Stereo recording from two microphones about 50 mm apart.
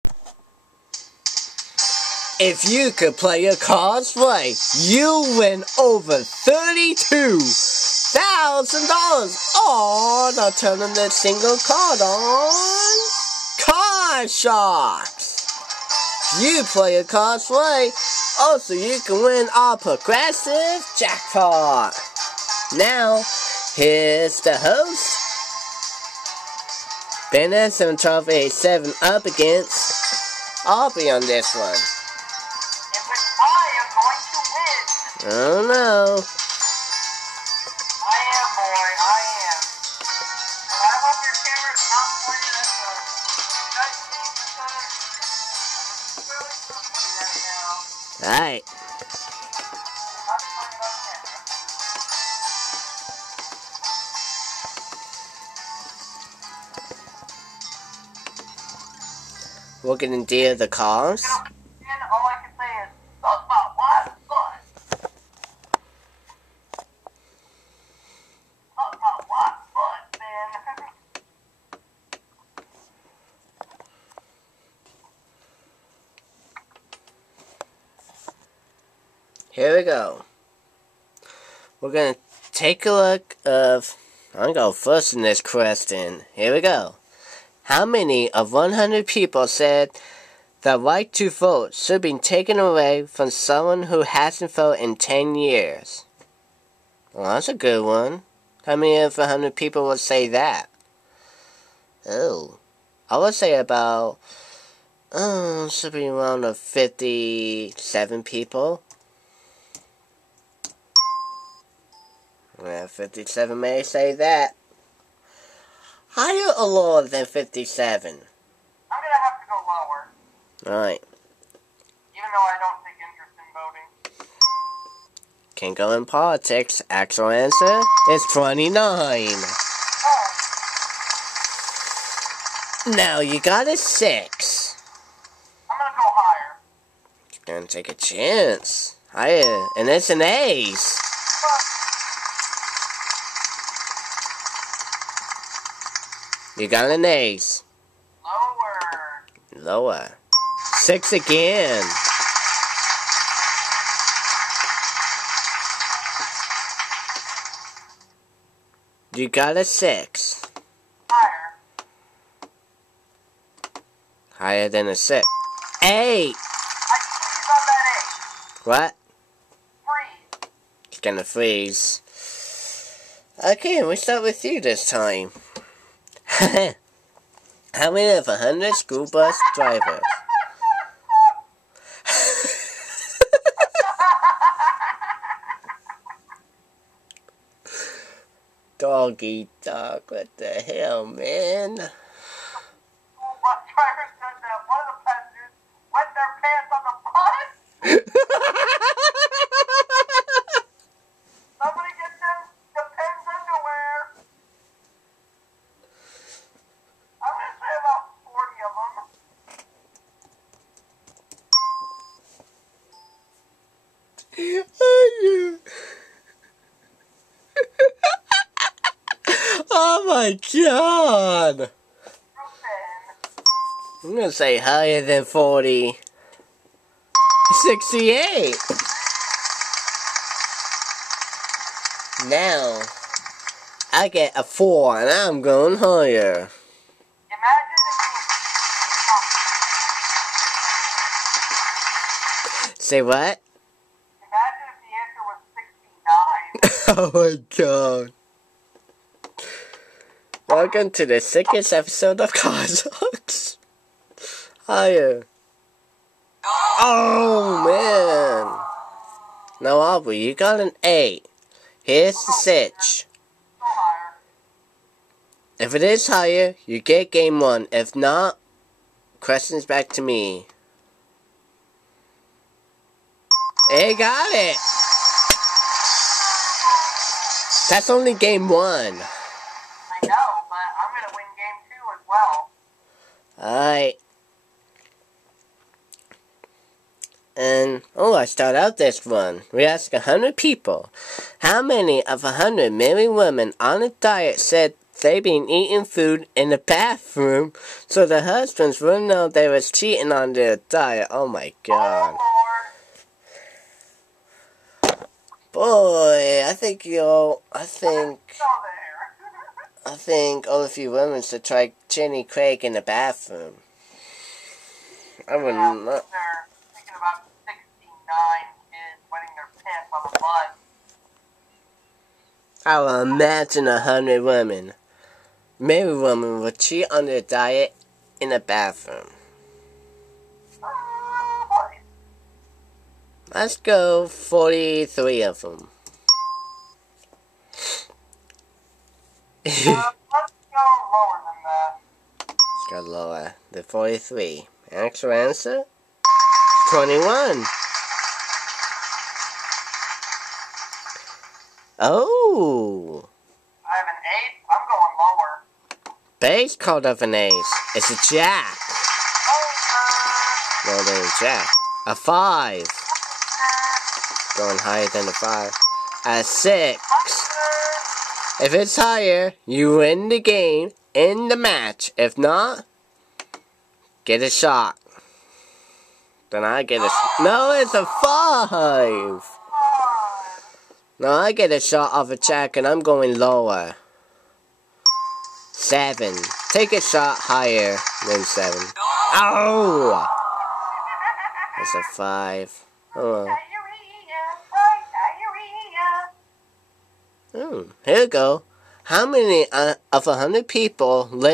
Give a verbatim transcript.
If you could play your cards right, you'll win over thirty-two thousand dollars on a tournament single card on Card Sharks. You play your cards right, also you can win our progressive jackpot. Now, here's the host, Bennett seven twelve eighty-seven up against Aubrey on this one. I don't know. I am, boy, I am. And I hope your camera's not pointing at the nice thing because it's really sleepy right now. Alright. We're gonna deal the cards. Here we go. We're gonna take a look of. I'm gonna go first in this question. Here we go. How many of one hundred people said the right to vote should be taken away from someone who hasn't voted in ten years? Well, that's a good one. How many of one hundred people would say that? Oh, I would say about. Oh, should be around a fifty-seven people. Yeah, fifty-seven may say that. Higher or lower than fifty-seven? I'm gonna have to go lower. Alright. Even though I don't take interest in voting. Can't go in politics. Actual answer is twenty-nine. Oh. Now you got a six. I'm gonna go higher. Gonna take a chance. Higher. And it's an ace. You got an ace. Lower. Lower. Six again. You got a six. Higher. Higher than a six. Eight. I freeze on that eight. What? Freeze. It's gonna freeze. Okay, we start with you this time. How many of a hundred school bus drivers? Doggy dog, what the hell, man? School bus driver said that one of the passengers wet their pants on the bus. Somebody get them Depends underwear. I'm gonna say about forty of them. Oh my god! I'm gonna say higher than forty. sixty-eight! Now, I get a four and I'm going higher. Say what? Imagine if the answer was sixty-nine. Oh my god. Welcome to the sickest episode of Cosmos. Higher. Oh man. Now Aubrey, you got an eight. Here's the sitch. If it is higher, you get game one. If not, questions back to me. Hey, got it! That's only game one. I know, but I'm gonna win game two as well. Alright. And, oh, I start out this one. We ask a hundred people. How many of a hundred married women on a diet said they've been eating food in the bathroom so the husbands wouldn't know they was cheating on their diet? Oh my god. Boy, I think you'll, I think, I think all of you women should try Jenny Craig in the bathroom. I wouldn't, yeah, they're thinking about sixty-nine kids wetting their pants on the bus. I will imagine a hundred women, married women would cheat on their diet in the bathroom. Let's go forty-three of them. uh, let's go lower than that. Let's go lower. The forty-three. Actual answer? twenty-one. Oh. I have an eight. I'm going lower. Base called of an ace. It's a jack. Over. Well, there's a jack. A five. Going higher than a five. A six. If it's higher, you win the game in the match. If not, get a shot. Then I get a... No, it's a five. No, I get a shot of a jack and I'm going lower. Seven. Take a shot higher than seven. Oh! It's a five. Oh. Hmm, here we go. How many uh, of a hundred people live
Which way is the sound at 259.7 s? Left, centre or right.
Left.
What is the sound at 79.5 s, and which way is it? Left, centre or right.
Speech, centre.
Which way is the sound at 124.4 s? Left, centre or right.
Centre.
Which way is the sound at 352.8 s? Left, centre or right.
Right.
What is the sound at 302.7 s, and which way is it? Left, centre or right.
Telephone dialing, left.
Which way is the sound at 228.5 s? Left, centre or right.
Centre.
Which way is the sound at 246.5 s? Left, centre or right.
Left.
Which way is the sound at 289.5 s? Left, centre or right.
Centre.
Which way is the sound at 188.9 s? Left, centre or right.
Right.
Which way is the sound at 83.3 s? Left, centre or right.
Left.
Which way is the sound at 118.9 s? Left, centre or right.
Centre.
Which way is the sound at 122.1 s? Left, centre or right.
Centre.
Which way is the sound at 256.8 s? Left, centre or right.
Centre.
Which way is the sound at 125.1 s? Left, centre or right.
Left.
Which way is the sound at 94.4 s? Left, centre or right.
Centre.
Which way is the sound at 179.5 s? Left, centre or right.
Centre.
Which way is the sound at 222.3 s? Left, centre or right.
Centre.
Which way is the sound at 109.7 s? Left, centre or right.
Centre.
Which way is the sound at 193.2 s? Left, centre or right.
Centre.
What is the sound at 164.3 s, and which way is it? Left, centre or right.
Speech, left.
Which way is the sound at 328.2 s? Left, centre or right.
Centre.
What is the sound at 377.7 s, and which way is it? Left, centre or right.
Groan, centre.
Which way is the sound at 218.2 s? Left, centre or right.
Centre.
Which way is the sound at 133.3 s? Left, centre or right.
Centre.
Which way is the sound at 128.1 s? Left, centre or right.
Left.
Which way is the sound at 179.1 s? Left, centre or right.
Left.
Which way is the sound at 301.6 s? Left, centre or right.
Centre.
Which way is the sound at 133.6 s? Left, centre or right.
Centre.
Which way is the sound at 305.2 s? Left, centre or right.
Left.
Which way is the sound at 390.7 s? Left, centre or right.
Centre.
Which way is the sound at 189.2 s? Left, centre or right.
Right.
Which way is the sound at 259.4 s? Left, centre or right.
Left.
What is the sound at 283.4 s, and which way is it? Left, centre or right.
Speech, left.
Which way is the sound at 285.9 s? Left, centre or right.
Left.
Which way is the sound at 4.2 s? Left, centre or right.
Centre.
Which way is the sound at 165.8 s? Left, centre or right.
Centre.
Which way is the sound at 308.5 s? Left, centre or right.
Centre.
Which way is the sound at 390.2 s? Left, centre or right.
Centre.